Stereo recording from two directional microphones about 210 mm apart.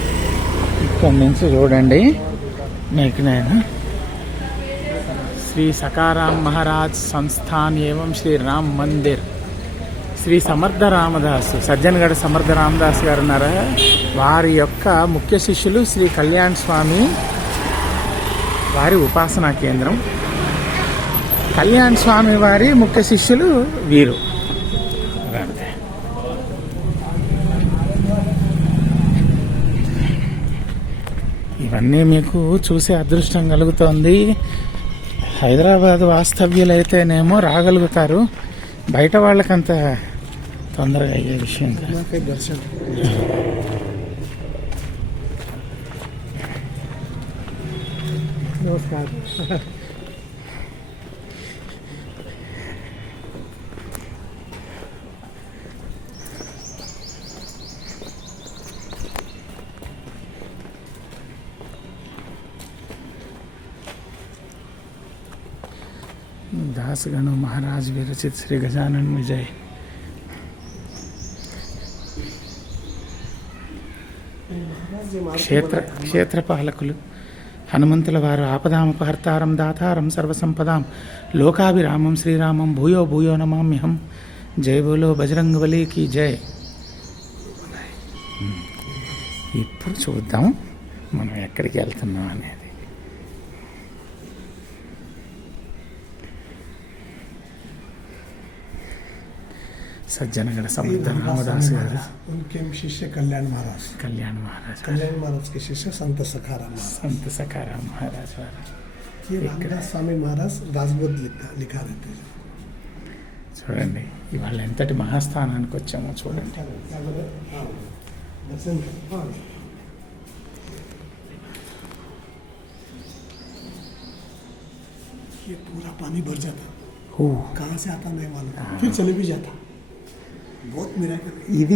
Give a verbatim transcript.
ఇక్కడ నుంచి చూడండి మీకు నేను శ్రీ సకారాం మహారాజ్ సంస్థాన్ ఏవం శ్రీ రామ్ మందిర్ శ్రీ సమర్థ రామదాసు సజ్జనగఢ సమర్థ రామదాస్ గారు ఉన్నారా, వారి యొక్క ముఖ్య శిష్యులు శ్రీ కళ్యాణ్ స్వామి వారి ఉపాసనా కేంద్రం. కళ్యాణ్ స్వామి వారి ముఖ్య శిష్యులు వీరు. ఇవన్నీ మీకు చూసే అదృష్టం కలుగుతోంది. హైదరాబాద్ వాస్తవ్యులైతేనేమో రాగలుగుతారు, బయట వాళ్ళకంత తొందరగా అయ్యే విషయం కాదు. दासगणु महाराज विरचित श्री गजानन विजय. क्षेत्र क्षेत्रपालकुलु హనుమంతుల వారు ఆపదామపహర్తారం దాతారం సర్వసంపదాం లోకాభిరామం శ్రీరామం భూయో భూయో నమామ్యహం. జై బోలో బజరంగబలి కీ జై. ఇప్పుడు చూద్దాం మనం ఎక్కడికి వెళ్తున్నాం అనేది. सज्जनगढ़ समर्थ रामदास गाరు, उनके शिष्य कल्याण महाराज कल्याण महाराज कल्याण महाराज के शिष्य संत सखाराम संत सखाराम महाराज वाला. ये रामदास स्वामी महाराज राजबोध लिखा लिखा रहते हैं. చూడండి ఇవాళ ఎంతటి మహాస్థానానికి వచ్చామో చూడండి. ये पूरा पानी भर जाता, कहाँ से आता नहीं मालूम, फिर चले भी जाता. बहुत मिराकल.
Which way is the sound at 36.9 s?
20° left (ahead or behind).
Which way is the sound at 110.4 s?
55° left (ahead or behind).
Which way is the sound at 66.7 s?
15° left (ahead or behind).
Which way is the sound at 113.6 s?
10° left (ahead or behind).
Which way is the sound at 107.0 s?
5° left (ahead or behind).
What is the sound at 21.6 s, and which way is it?
Speech, 20° left (ahead or behind).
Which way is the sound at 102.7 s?
60° left (ahead or behind).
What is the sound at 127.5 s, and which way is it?
A woman's voice, 40° left (ahead or behind).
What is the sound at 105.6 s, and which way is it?
A man's voice, 60° left (ahead or behind).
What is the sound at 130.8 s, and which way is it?
Speech, 20° left (ahead or behind).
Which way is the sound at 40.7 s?
25° left (ahead or behind).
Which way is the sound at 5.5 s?
5° left (ahead or behind).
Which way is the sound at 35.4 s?
30° left (ahead or behind).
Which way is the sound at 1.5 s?
Centre (ahead or behind).